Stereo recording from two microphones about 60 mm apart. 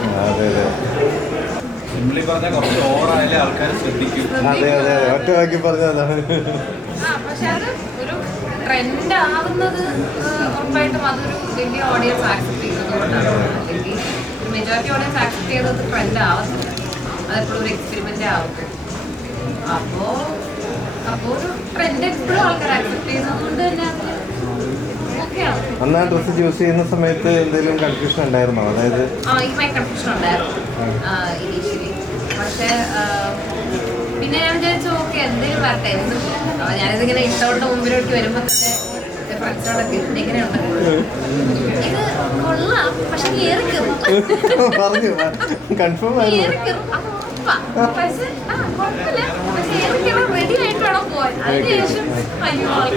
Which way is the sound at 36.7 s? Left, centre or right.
Centre.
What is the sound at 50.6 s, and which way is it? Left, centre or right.
Chatter, centre.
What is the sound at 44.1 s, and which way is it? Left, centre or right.
Speech, left.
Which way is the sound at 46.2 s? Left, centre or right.
Centre.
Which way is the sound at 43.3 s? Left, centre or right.
Centre.